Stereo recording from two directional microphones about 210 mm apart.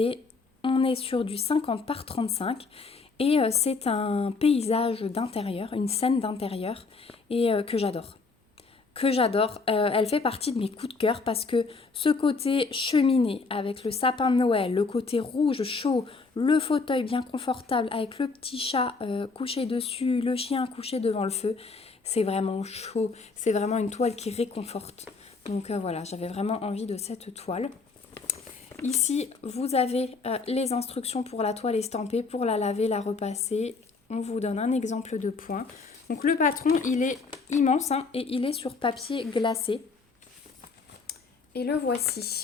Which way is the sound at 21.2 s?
30° left (ahead or behind).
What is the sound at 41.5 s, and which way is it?
Speech, 50° left (ahead or behind).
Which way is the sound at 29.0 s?
30° left (ahead or behind).